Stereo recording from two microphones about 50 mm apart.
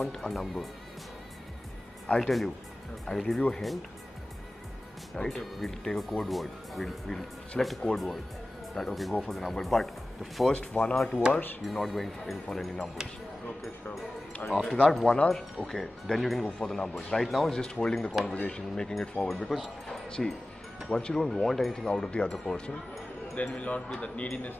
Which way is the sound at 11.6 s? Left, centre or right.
Centre.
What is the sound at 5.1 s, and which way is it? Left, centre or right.
Speech, centre.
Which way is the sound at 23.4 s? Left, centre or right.
Left.